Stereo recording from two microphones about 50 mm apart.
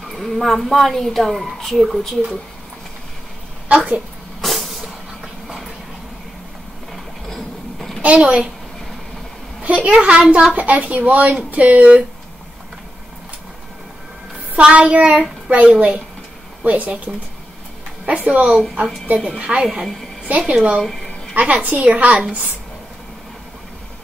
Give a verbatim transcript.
Mamma need down. Chico, Chico. Okay. Anyway, put your hand up if you want to fire Riley. Wait a second. First of all, I didn't hire him. Second of all, I can't see your hands.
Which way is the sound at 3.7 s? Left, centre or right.
Right.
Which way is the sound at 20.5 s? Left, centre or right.
Centre.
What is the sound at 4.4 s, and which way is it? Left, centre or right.
Vehicle, centre.